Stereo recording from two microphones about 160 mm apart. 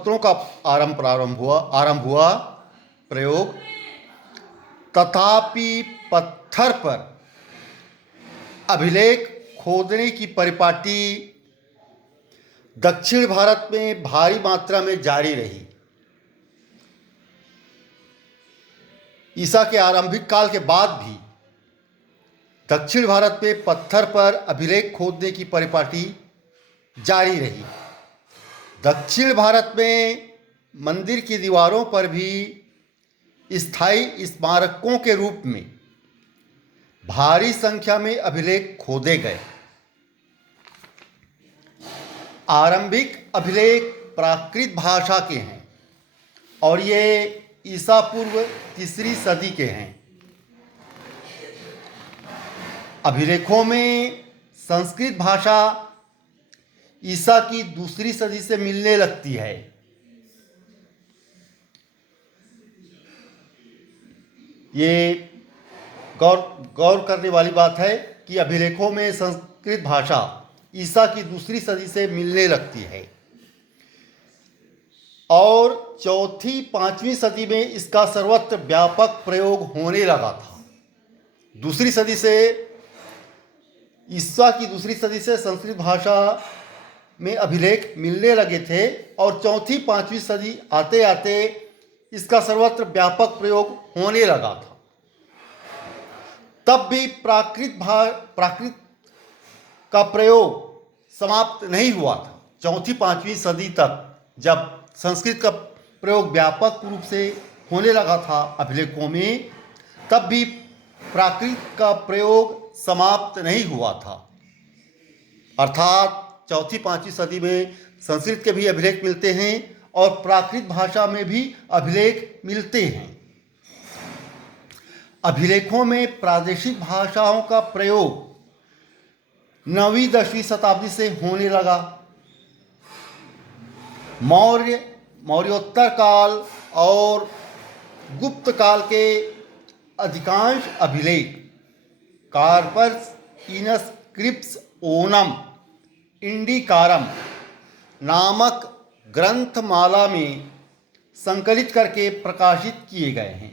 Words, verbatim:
सूत्रों का आरंभ प्रारंभ हुआ आरंभ हुआ प्रयोग। तथापि पत्थर पर अभिलेख खोदने की परिपाटी दक्षिण भारत में भारी मात्रा में जारी रही। ईसा के आरंभिक काल के बाद भी दक्षिण भारत में पत्थर पर अभिलेख खोदने की परिपाटी जारी रही। दक्षिण भारत में मंदिर की दीवारों पर भी स्थायी स्मारकों के रूप में भारी संख्या में अभिलेख खोदे गए। आरंभिक अभिलेख प्राकृत भाषा के हैं और ये ईसा पूर्व तीसरी सदी के हैं। अभिलेखों में संस्कृत भाषा ईसा की दूसरी सदी से मिलने लगती है। ये गौर गौर करने वाली बात है कि अभिलेखों में संस्कृत भाषा ईसा की दूसरी सदी से मिलने लगती है और चौथी पांचवीं सदी में इसका सर्वत्र व्यापक प्रयोग होने लगा था। दूसरी सदी से ईसा की दूसरी सदी से संस्कृत भाषा में अभिलेख मिलने लगे थे और चौथी पांचवीं सदी आते आते इसका सर्वत्र व्यापक प्रयोग होने लगा था। तब भी प्राकृत भा प्राकृत का प्रयोग समाप्त नहीं हुआ था। चौथी पांचवीं सदी तक जब संस्कृत का प्रयोग व्यापक रूप से होने लगा था अभिलेखों में, तब भी प्राकृत का प्रयोग समाप्त नहीं हुआ था। अर्थात चौथी पांचवीं सदी में संस्कृत के भी अभिलेख मिलते हैं और प्राकृत भाषा में भी अभिलेख मिलते हैं। अभिलेखों में प्रादेशिक भाषाओं का प्रयोग नवीं दसवीं शताब्दी से होने लगा। मौर्य मौर्योत्तर काल और गुप्त काल के अधिकांश अभिलेख कार्पर्स इनस्क्रिप्ट्स ओनम इंडिकारम नामक ग्रंथमाला में संकलित करके प्रकाशित किए गए हैं।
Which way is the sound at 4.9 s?
20° right (ahead or behind).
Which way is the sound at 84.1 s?
20° right (ahead or behind).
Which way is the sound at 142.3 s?
20° right (ahead or behind).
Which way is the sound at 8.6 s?
15° right (ahead or behind).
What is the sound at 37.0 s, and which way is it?
Speech, 20° right (ahead or behind).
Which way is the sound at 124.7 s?
20° right (ahead or behind).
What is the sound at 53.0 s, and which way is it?
Speech, 20° right (ahead or behind).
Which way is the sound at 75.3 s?
20° right (ahead or behind).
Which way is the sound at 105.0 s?
15° right (ahead or behind).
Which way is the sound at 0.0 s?
20° right (ahead or behind).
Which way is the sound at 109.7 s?
20° right (ahead or behind).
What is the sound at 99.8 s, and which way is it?
A man's voice, 20° right (ahead or behind).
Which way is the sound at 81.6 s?
15° right (ahead or behind).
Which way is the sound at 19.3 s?
20° right (ahead or behind).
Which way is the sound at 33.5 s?
20° right (ahead or behind).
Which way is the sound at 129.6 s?
20° right (ahead or behind).